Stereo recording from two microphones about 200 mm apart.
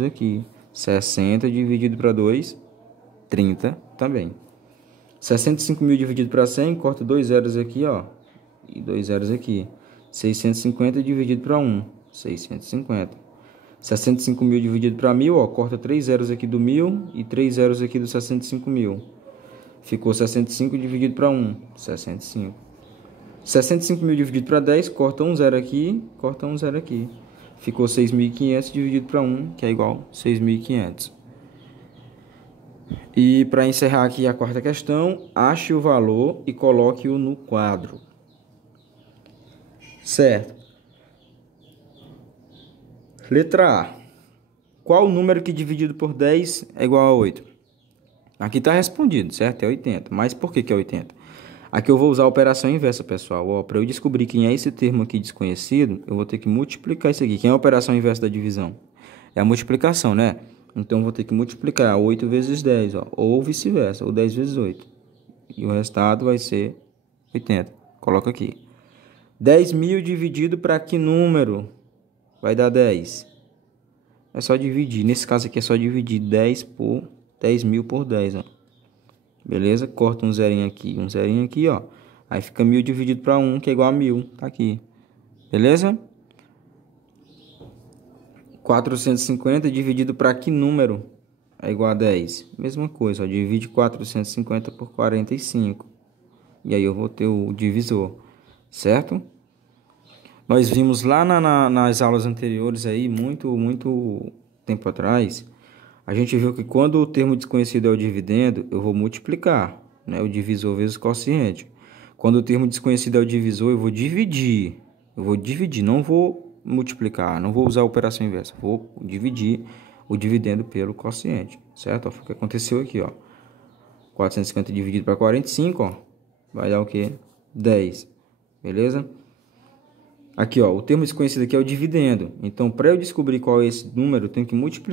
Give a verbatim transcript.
aqui. sessenta dividido para dois, trinta também. sessenta e cinco mil dividido para cem, corta dois zeros aqui, ó. E dois zeros aqui. seiscentos e cinquenta dividido para um, seiscentos e cinquenta. sessenta e cinco mil dividido para mil, ó. Corta três zeros aqui do mil e três zeros aqui do sessenta e cinco mil. Ficou sessenta e cinco dividido para um, sessenta e cinco. sessenta e cinco mil dividido para dez, corta um zero aqui, corta um zero aqui. Ficou seis mil e quinhentos dividido para um, que é igual a seis mil e quinhentos. E para encerrar aqui a quarta questão, ache o valor e coloque-o no quadro. Certo. Letra A. Qual o número que dividido por dez é igual a oito? Aqui está respondido, certo? É oitenta. Mas por que que é oitenta? Aqui eu vou usar a operação inversa, pessoal. Para eu descobrir quem é esse termo aqui desconhecido, eu vou ter que multiplicar isso aqui. Quem é a operação inversa da divisão? É a multiplicação, né? Então, eu vou ter que multiplicar oito vezes dez, ó, ou vice-versa, ou dez vezes oito. E o resultado vai ser oitenta. Coloca aqui. dez mil dividido para que número? Vai dar dez. É só dividir. Nesse caso aqui é só dividir dez por dez mil por dez, ó. Beleza? Corta um zerinho aqui, um zerinho aqui, ó. Aí fica mil dividido para um, que é igual a mil. Tá aqui. Beleza? quatrocentos e cinquenta dividido para que número? É igual a dez. Mesma coisa, ó. Divide quatrocentos e cinquenta por quarenta e cinco. E aí eu vou ter o divisor. Certo? Nós vimos lá na, na, nas aulas anteriores aí, muito, muito tempo atrás, a gente viu que quando o termo desconhecido é o dividendo, eu vou multiplicar, né, o divisor vezes o quociente. Quando o termo desconhecido é o divisor, eu vou dividir. Eu vou dividir, não vou multiplicar, não vou usar a operação inversa. Vou dividir o dividendo pelo quociente, certo? Ó, foi o que aconteceu aqui, ó. quatrocentos e cinquenta dividido para quarenta e cinco, ó, vai dar o quê? dez. Beleza? Aqui, ó, o termo desconhecido aqui é o dividendo. Então, para eu descobrir qual é esse número, eu tenho que multiplicar.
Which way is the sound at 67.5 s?
55° right (ahead or behind).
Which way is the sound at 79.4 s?
50° right (ahead or behind).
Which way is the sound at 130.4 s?
50° right (ahead or behind).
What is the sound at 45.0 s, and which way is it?
Speech, 45° right (ahead or behind).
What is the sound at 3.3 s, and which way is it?
Speech, 55° right (ahead or behind).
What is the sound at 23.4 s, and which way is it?
Speech, 45° right (ahead or behind).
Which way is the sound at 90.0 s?
50° right (ahead or behind).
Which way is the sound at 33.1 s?
45° right (ahead or behind).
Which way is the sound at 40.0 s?
50° right (ahead or behind).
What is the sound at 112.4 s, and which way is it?
Speech, 50° right (ahead or behind).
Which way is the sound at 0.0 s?
45° right (ahead or behind).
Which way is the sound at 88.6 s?
50° right (ahead or behind).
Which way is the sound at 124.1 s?
50° right (ahead or behind).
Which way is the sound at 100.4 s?
55° right (ahead or behind).